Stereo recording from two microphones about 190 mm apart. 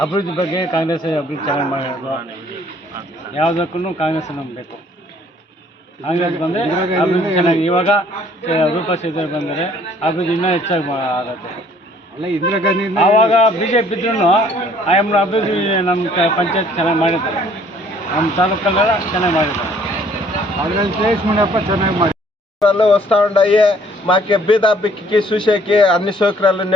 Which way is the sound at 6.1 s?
35° left (ahead or behind).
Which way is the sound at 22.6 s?
30° left (ahead or behind).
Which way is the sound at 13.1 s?
35° left (ahead or behind).